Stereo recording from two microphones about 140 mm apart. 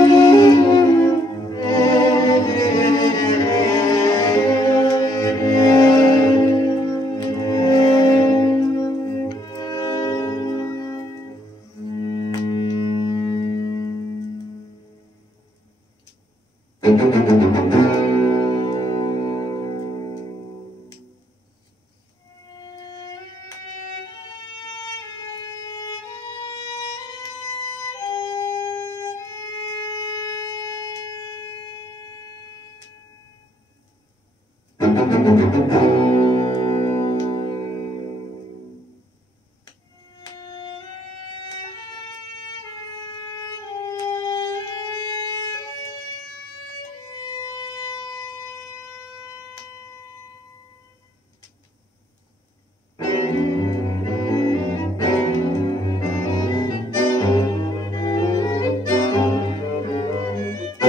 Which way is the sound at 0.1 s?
25° left (ahead or behind).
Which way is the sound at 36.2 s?
30° left (ahead or behind).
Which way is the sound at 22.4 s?
30° left (ahead or behind).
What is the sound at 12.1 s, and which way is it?
Music, 30° left (ahead or behind).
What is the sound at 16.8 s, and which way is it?
Music, 25° left (ahead or behind).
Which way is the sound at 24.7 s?
25° left (ahead or behind).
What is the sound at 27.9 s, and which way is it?
Music, 30° left (ahead or behind).